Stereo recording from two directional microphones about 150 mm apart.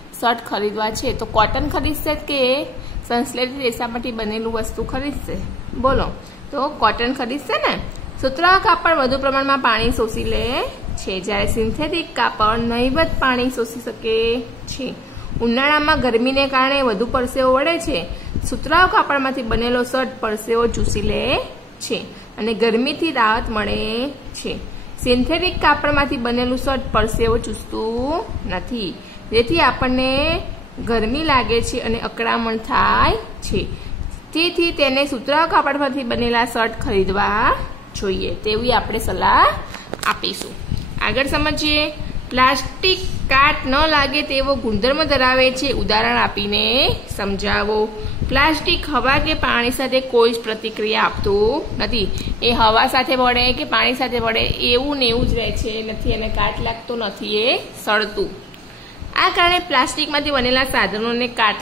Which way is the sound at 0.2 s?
30° left (ahead or behind).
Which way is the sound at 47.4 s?
10° left (ahead or behind).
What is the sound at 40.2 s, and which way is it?
A woman's voice, 55° left (ahead or behind).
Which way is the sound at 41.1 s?
10° left (ahead or behind).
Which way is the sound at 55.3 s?
45° left (ahead or behind).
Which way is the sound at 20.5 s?
15° left (ahead or behind).